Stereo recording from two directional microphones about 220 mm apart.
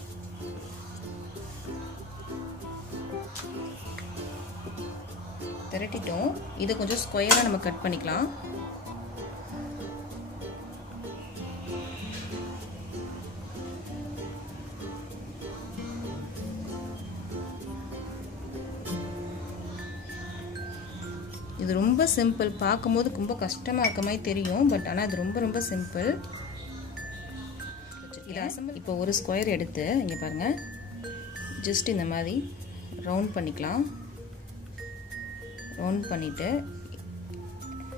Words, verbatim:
திரட்டிட்டோம். இதை கொஞ்சம் ஸ்கொயராக நம்ம கட் பண்ணிக்கலாம். இது ரொம்ப சிம்பிள். பார்க்கும்போது ரொம்ப கஷ்டமாக இருக்க மாதிரி தெரியும், பட் ஆனால் இது ரொம்ப ரொம்ப சிம்பிள். இப்போ ஒரு ஸ்கொயர் எடுத்து இங்கே பாருங்கள், ஜஸ்ட் இந்த மாதிரி ரவுண்ட் பண்ணிக்கலாம். ரவுண்ட் பண்ணிவிட்டு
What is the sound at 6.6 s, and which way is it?
Speech, 45° left (ahead or behind).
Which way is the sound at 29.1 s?
40° left (ahead or behind).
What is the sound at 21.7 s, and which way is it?
A woman's voice, 45° left (ahead or behind).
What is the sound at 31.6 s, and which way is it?
Speech, 35° left (ahead or behind).